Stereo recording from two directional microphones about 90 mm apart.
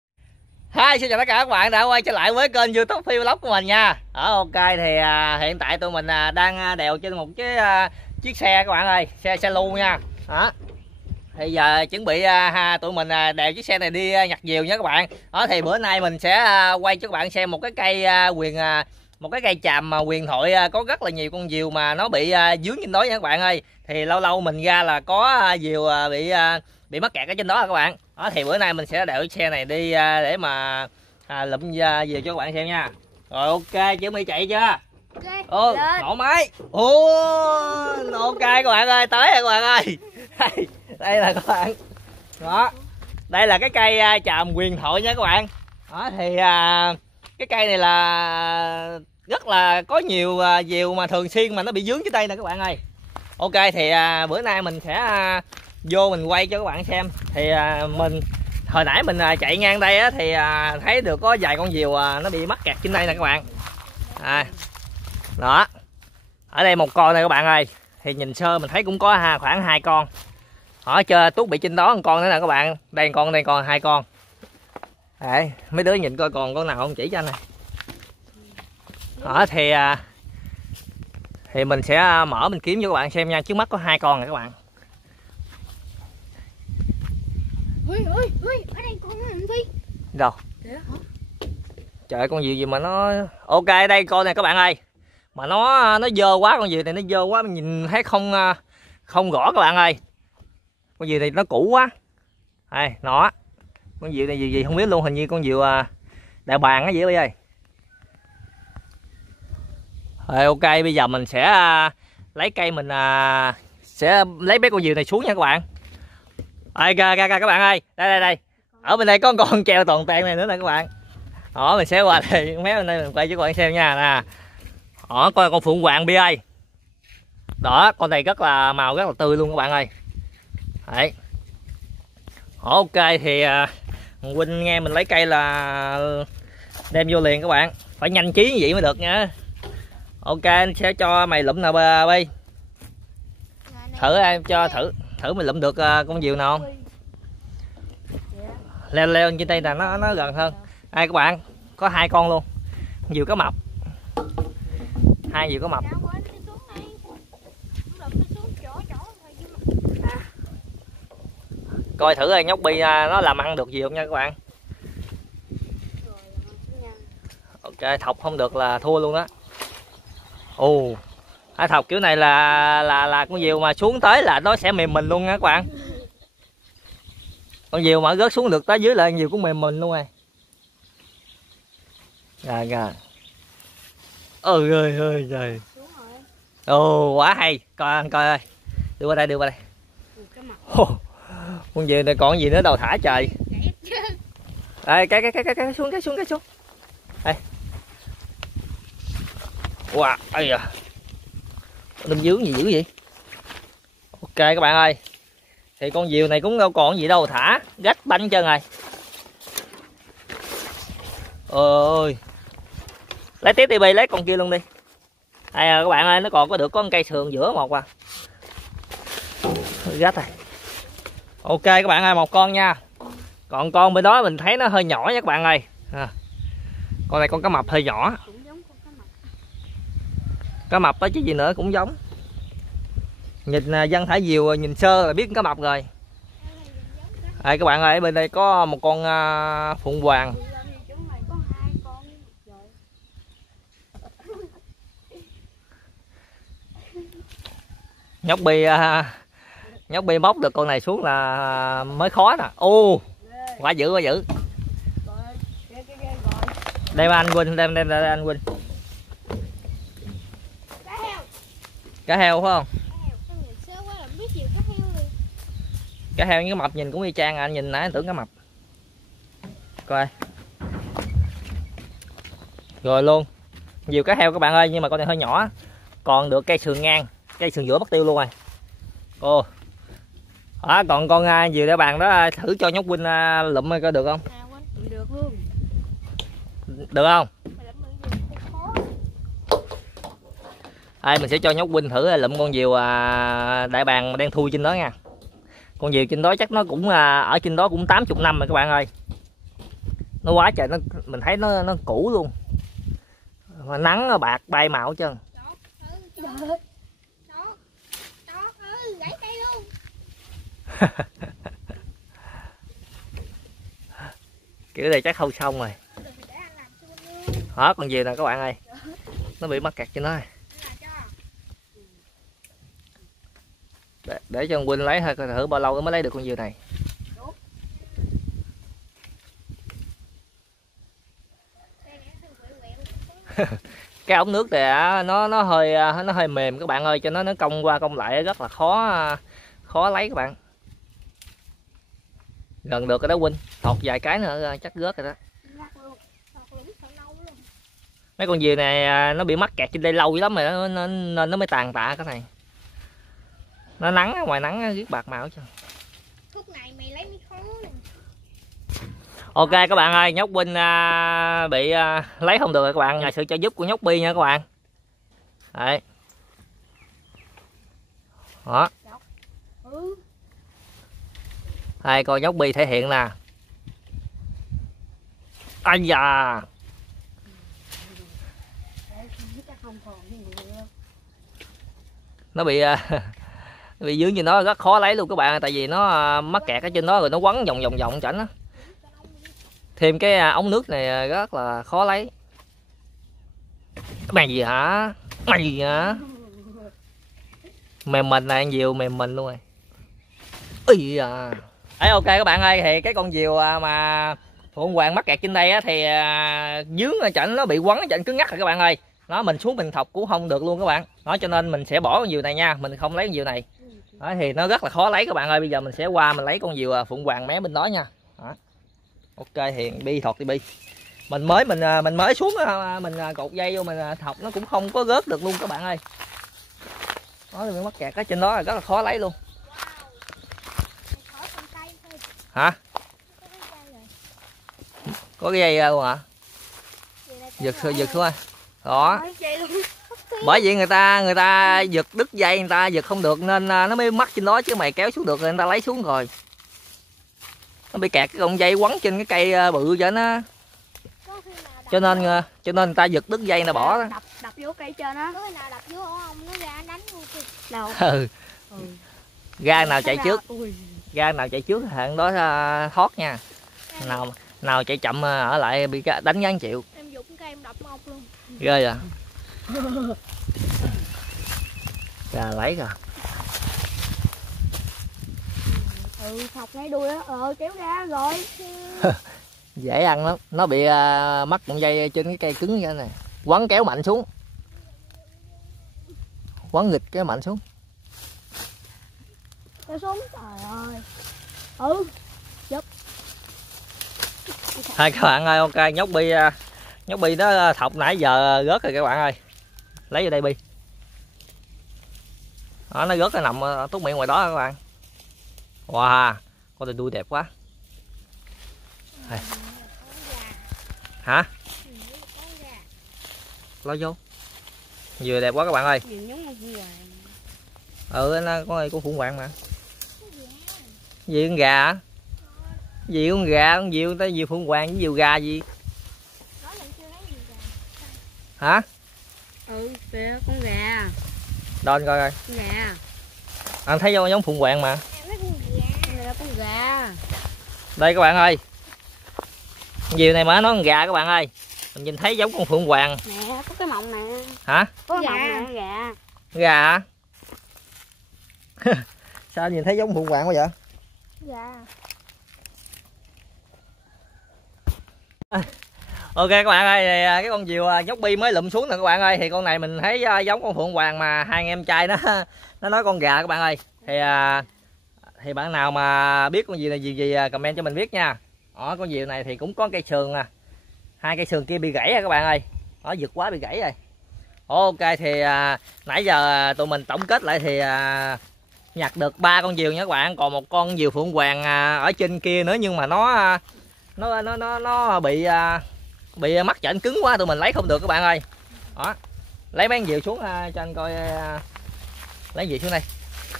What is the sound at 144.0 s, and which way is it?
Speech, 15° left (ahead or behind).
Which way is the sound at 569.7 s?
20° left (ahead or behind).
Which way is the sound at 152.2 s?
20° right (ahead or behind).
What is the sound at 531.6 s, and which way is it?
Speech, 15° right (ahead or behind).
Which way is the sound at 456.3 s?
Centre (ahead or behind).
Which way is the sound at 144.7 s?
15° left (ahead or behind).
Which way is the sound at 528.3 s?
15° right (ahead or behind).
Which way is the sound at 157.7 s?
5° left (ahead or behind).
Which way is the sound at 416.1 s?
35° left (ahead or behind).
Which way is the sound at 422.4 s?
15° right (ahead or behind).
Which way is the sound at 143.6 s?
35° left (ahead or behind).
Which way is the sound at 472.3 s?
25° right (ahead or behind).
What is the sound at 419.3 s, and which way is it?
Speech, centre (ahead or behind).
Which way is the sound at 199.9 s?
15° left (ahead or behind).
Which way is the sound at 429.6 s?
5° left (ahead or behind).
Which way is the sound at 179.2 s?
50° right (ahead or behind).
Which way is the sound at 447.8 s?
5° right (ahead or behind).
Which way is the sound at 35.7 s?
20° right (ahead or behind).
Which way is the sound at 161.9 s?
15° right (ahead or behind).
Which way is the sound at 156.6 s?
5° right (ahead or behind).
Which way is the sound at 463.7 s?
10° left (ahead or behind).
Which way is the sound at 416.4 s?
15° left (ahead or behind).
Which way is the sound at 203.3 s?
25° left (ahead or behind).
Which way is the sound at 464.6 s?
Centre (ahead or behind).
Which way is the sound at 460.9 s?
15° left (ahead or behind).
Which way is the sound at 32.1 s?
Centre (ahead or behind).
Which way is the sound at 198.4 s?
90° right.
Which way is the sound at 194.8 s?
20° left (ahead or behind).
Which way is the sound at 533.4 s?
25° right (ahead or behind).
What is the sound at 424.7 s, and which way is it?
Speech, 10° left (ahead or behind).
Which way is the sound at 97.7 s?
Centre (ahead or behind).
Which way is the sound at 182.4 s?
25° right (ahead or behind).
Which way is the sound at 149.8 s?
30° right (ahead or behind).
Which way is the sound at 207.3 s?
15° left (ahead or behind).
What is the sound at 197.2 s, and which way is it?
Speech, 25° left (ahead or behind).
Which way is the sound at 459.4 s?
5° right (ahead or behind).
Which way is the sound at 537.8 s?
5° right (ahead or behind).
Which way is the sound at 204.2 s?
15° left (ahead or behind).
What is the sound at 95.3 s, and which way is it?
Speech, centre (ahead or behind).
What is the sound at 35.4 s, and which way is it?
Speech, 5° right (ahead or behind).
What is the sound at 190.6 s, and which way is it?
Speech, 20° left (ahead or behind).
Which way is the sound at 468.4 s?
5° right (ahead or behind).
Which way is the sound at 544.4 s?
Centre (ahead or behind).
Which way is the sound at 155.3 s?
20° right (ahead or behind).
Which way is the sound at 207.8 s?
5° left (ahead or behind).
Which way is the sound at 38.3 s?
15° left (ahead or behind).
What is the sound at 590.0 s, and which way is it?
Speech, 10° right (ahead or behind).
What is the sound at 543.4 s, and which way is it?
Speech, 50° left (ahead or behind).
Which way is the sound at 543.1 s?
75° left (ahead or behind).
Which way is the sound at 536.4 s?
70° left (ahead or behind).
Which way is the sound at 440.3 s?
Centre (ahead or behind).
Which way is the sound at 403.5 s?
25° right (ahead or behind).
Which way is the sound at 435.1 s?
Centre (ahead or behind).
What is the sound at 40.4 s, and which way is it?
Speech, 25° left (ahead or behind).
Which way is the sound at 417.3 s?
55° left (ahead or behind).